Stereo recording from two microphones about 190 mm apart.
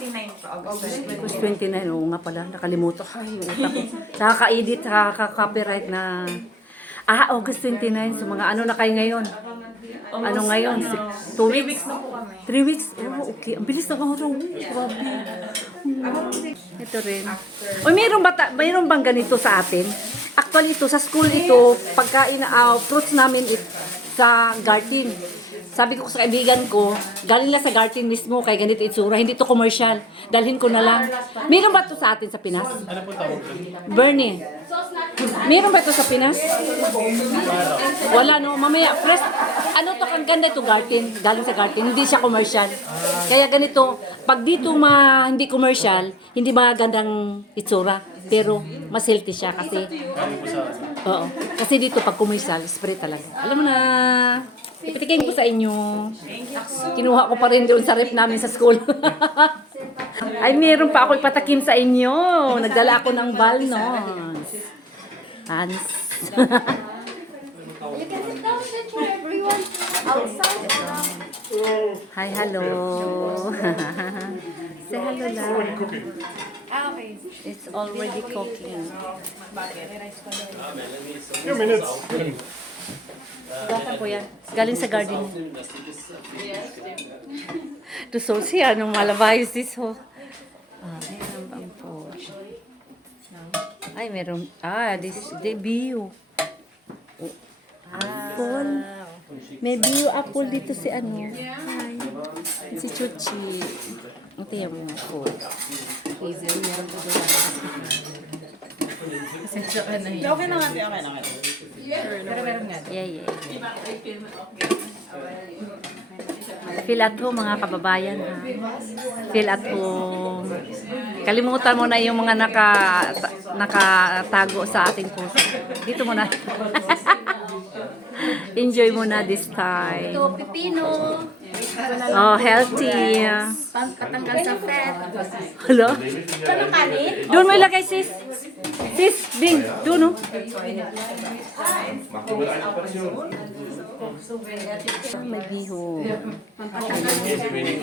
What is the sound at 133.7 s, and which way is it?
A woman's voice, 55° right (ahead or behind).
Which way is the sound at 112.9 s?
5° left (ahead or behind).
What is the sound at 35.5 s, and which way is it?
A woman's voice, 25° left (ahead or behind).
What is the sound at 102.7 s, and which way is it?
Speech, 20° left (ahead or behind).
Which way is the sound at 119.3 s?
5° left (ahead or behind).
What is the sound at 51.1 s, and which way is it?
A woman's voice, 25° left (ahead or behind).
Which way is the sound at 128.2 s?
5° left (ahead or behind).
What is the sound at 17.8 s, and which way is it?
A woman's voice, centre (ahead or behind).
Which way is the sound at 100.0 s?
20° left (ahead or behind).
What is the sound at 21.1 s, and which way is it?
A woman's voice, 20° left (ahead or behind).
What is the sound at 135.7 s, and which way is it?
Speech, centre (ahead or behind).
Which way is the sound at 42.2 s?
25° left (ahead or behind).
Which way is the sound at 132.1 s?
5° left (ahead or behind).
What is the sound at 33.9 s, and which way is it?
A woman's voice, 25° left (ahead or behind).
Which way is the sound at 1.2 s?
10° left (ahead or behind).